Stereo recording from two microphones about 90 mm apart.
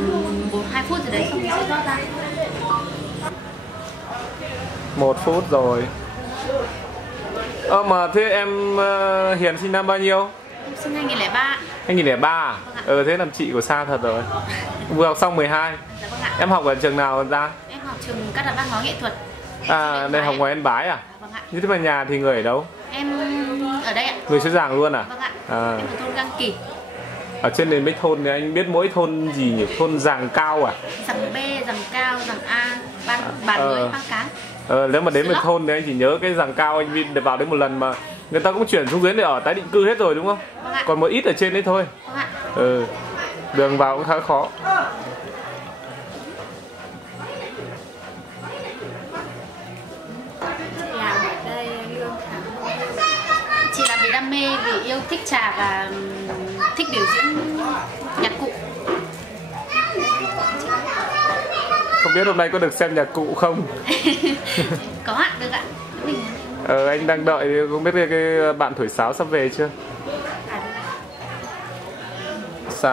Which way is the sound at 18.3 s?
5° left (ahead or behind).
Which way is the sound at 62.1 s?
15° left (ahead or behind).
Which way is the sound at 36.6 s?
25° left (ahead or behind).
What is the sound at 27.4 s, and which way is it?
Speech, 25° left (ahead or behind).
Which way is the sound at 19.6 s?
15° left (ahead or behind).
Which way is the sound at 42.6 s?
15° left (ahead or behind).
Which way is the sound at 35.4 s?
25° left (ahead or behind).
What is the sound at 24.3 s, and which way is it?
Speech, 20° left (ahead or behind).